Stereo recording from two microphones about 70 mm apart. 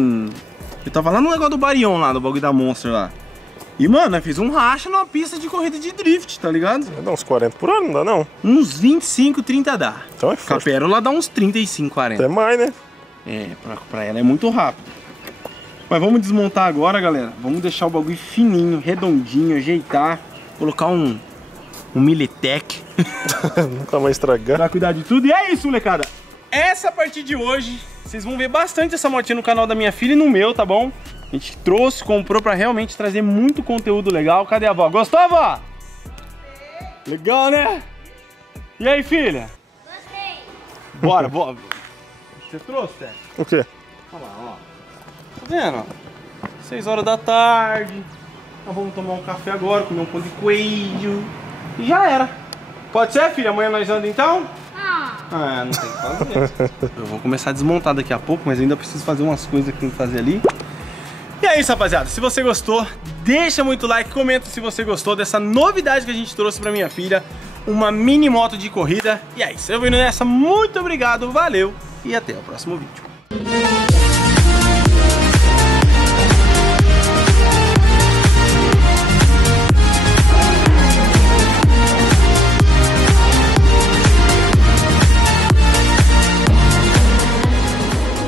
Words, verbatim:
Eu tava lá no negócio do Barion lá, do bagulho da Monster lá. E, mano, nós fez um racha numa pista de corrida de drift, tá ligado? Dá uns quarenta por hora, não dá não? Uns vinte e cinco, trinta dá. Então é forte. Com a Pérola dá uns trinta e cinco, quarenta. Até mais, né? É, pra, pra ela é muito rápido. Mas vamos desmontar agora, galera. Vamos deixar o bagulho fininho, redondinho, ajeitar. Colocar um, um Militech. Nunca mais estragar. Pra cuidar de tudo. E é isso, molecada. Essa a partir de hoje, vocês vão ver bastante essa motinha no canal da minha filha e no meu, tá bom? A gente trouxe, comprou pra realmente trazer muito conteúdo legal. Cadê a avó? Gostou, avó? Legal, né? E aí, filha? Gostei. Bora, vó. Você trouxe, Té? O quê? Olha lá, ó. Tá vendo? seis horas da tarde. Nós vamos tomar um café agora, comer um pão de coelho. E já era. Pode ser, filha? Amanhã nós andamos então? Ah. Ah, não tem o que fazer. Eu vou começar a desmontar daqui a pouco, mas ainda preciso fazer umas coisas que tem que fazer ali. E é isso, rapaziada. Se você gostou, deixa muito like, comenta se você gostou dessa novidade que a gente trouxe pra minha filha. Uma mini moto de corrida. E é isso. Eu vou indo nessa. Muito obrigado, valeu e até o próximo vídeo.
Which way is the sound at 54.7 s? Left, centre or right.
Centre.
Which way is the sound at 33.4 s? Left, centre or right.
Right.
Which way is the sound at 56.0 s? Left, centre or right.
Right.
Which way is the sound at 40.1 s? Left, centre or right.
Right.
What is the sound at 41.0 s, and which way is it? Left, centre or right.
Speech, centre.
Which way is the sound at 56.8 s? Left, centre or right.
Centre.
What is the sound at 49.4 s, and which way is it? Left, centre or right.
Speech, centre.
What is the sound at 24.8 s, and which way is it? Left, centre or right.
Speech, right.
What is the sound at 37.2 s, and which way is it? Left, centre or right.
Speech, left.